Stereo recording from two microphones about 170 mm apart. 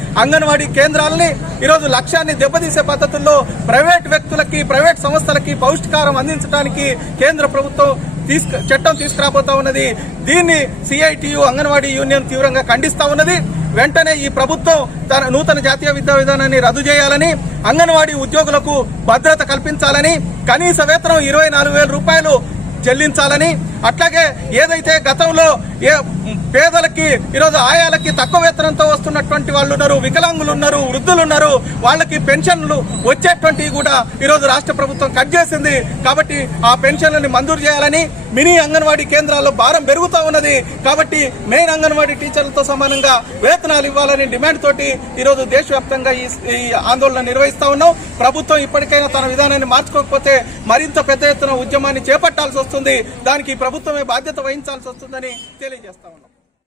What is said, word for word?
అంగన్వాడీ కేంద్రాలని ఈరోజు లక్ష్యాన్ని దెబ్బతీసే పద్ధతుల్లో ప్రైవేట్ వ్యక్తులకి ప్రైవేట్ సంస్థలకి పౌష్టికారం అందించడానికి కేంద్ర ప్రభుత్వం తీసుకు చట్టం తీసుకురాబోతా ఉన్నది. దీన్ని సిఐటియు అంగన్వాడీ యూనియన్ తీవ్రంగా ఖండిస్తా ఉన్నది. వెంటనే ఈ ప్రభుత్వం తన నూతన జాతీయ విద్యా విధానాన్ని రద్దు చేయాలని, అంగన్వాడీ ఉద్యోగులకు భద్రత కల్పించాలని, కనీస వేతనం ఇరవై నాలుగు వేల రూపాయలు చెల్లించాలని, అట్లాగే ఏదైతే గతంలో ఏ పేదలకి ఈరోజు ఆయాలకి తక్కువ వేతనంతో వస్తున్నటువంటి వాళ్ళు ఉన్నారు, వికలాంగులు ఉన్నారు, వృద్ధులు ఉన్నారు, వాళ్ళకి పెన్షన్లు వచ్చేటువంటివి కూడా ఈరోజు రాష్ట్ర ప్రభుత్వం కట్ చేసింది. కాబట్టి ఆ పెన్షన్లని మంజూరు చేయాలని, మినీ అంగన్వాడీ కేంద్రాల్లో భారం పెరుగుతూ ఉన్నది. కాబట్టి మెయిన్ అంగన్వాడీ టీచర్లతో సమానంగా వేతనాలు ఇవ్వాలని డిమాండ్ తోటి ఈరోజు దేశవ్యాప్తంగా ఈ ఆందోళన నిర్వహిస్తా ఉన్నాం. ప్రభుత్వం ఇప్పటికైనా తన విధానాన్ని మార్చుకోకపోతే మరింత పెద్ద ఎత్తున ఉద్యమాన్ని చేపట్టాల్సి వస్తుంది. దానికి ప్రభుత్వమే బాధ్యత వహించాల్సి వస్తుందని తెలియజేస్తా ఉన్నాం.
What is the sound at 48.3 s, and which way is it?
A man's voice, 45° right (ahead or behind).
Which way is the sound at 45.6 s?
35° right (ahead or behind).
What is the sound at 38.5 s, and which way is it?
A man's voice, 35° right (ahead or behind).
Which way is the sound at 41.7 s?
40° right (ahead or behind).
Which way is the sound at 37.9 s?
Centre (ahead or behind).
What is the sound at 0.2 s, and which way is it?
A man's voice, 10° right (ahead or behind).